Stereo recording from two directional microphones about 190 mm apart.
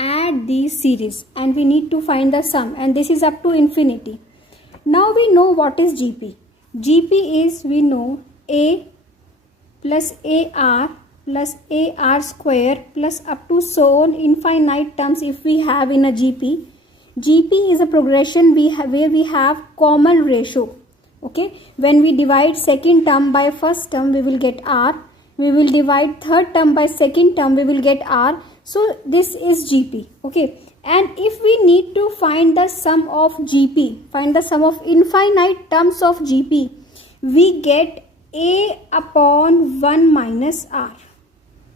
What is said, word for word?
add these series and we need to find the sum, and this is up to infinity. Now we know what is G P. G P is, we know, A plus A R plus A R square plus up to so on infinite terms if we have in a G P. G P is a progression we have where we have common ratio. Okay, when we divide second term by first term, we will get R. We will divide third term by second term, we will get R. So this is G P. Okay, and if we need to find the sum of G P, find the sum of infinite terms of G P, we get A upon one minus R.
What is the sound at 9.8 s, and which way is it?
A woman's voice, 40° left (ahead or behind).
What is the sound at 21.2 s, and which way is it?
A woman's voice, 30° left (ahead or behind).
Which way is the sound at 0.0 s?
30° left (ahead or behind).